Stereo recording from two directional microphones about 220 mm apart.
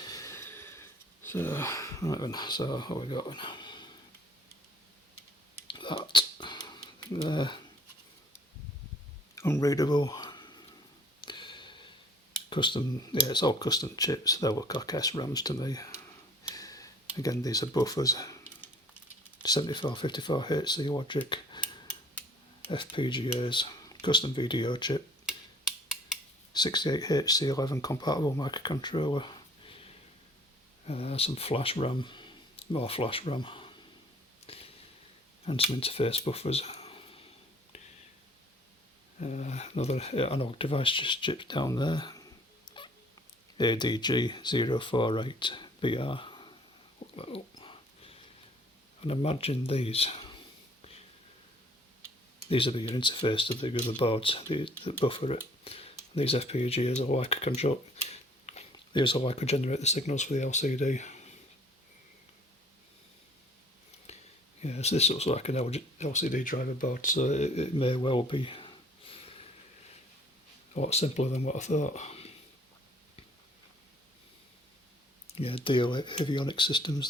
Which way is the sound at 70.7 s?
30° left (ahead or behind).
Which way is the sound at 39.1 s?
30° left (ahead or behind).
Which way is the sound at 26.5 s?
20° left (ahead or behind).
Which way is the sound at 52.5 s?
25° left (ahead or behind).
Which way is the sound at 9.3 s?
15° left (ahead or behind).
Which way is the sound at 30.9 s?
25° left (ahead or behind).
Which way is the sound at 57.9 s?
30° left (ahead or behind).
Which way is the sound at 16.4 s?
15° left (ahead or behind).